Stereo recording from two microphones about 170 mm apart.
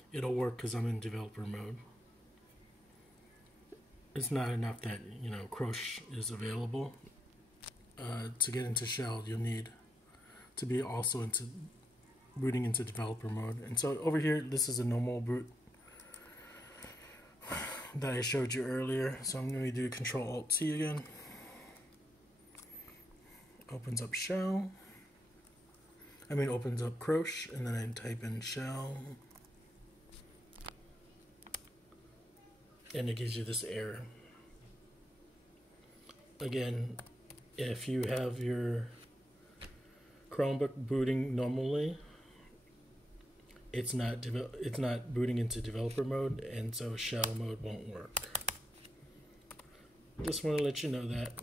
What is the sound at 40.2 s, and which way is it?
Speech, centre (ahead or behind).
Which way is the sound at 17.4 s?
10° left (ahead or behind).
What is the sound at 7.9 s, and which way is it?
Speech, 25° left (ahead or behind).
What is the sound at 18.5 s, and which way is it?
Speech, 10° left (ahead or behind).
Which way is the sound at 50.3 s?
Centre (ahead or behind).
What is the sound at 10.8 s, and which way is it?
Speech, 20° left (ahead or behind).